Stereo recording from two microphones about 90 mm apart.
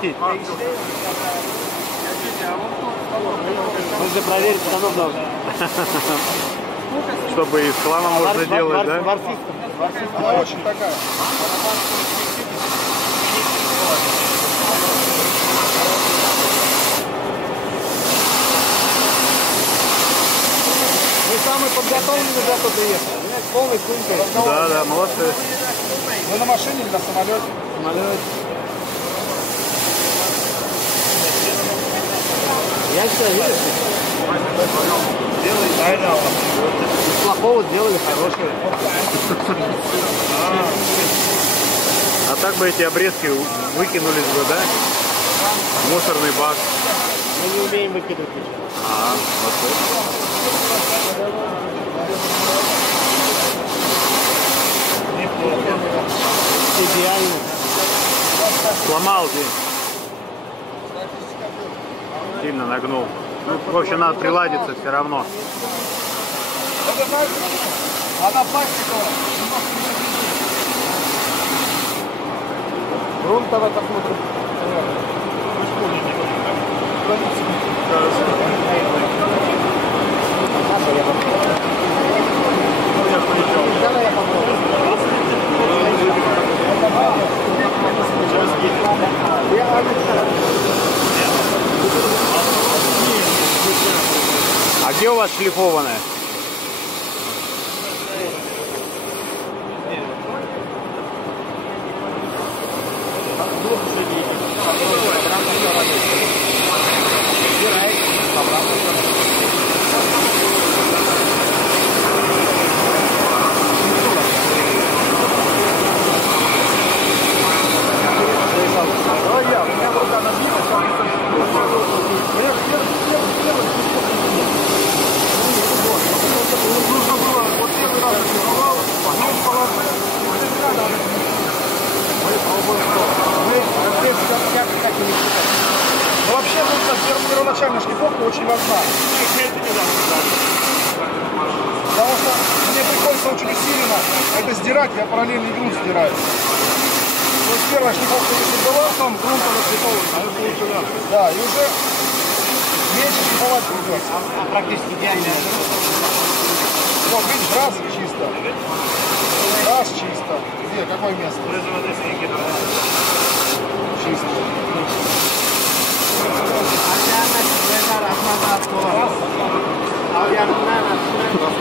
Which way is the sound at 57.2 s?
Centre (ahead or behind).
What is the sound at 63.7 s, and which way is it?
Speech, 15° left (ahead or behind).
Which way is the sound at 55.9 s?
Centre (ahead or behind).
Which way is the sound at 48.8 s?
Centre (ahead or behind).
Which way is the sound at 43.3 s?
Centre (ahead or behind).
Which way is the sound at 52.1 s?
Centre (ahead or behind).